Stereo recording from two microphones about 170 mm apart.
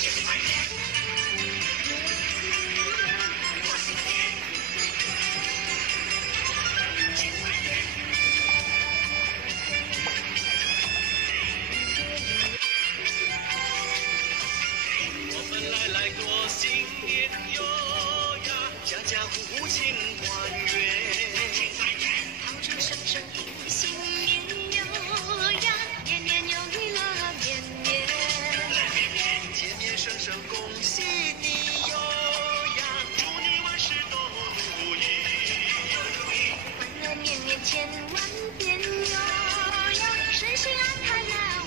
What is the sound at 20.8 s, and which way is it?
Music, 60° right (ahead or behind).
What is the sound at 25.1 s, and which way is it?
Music, 60° right (ahead or behind).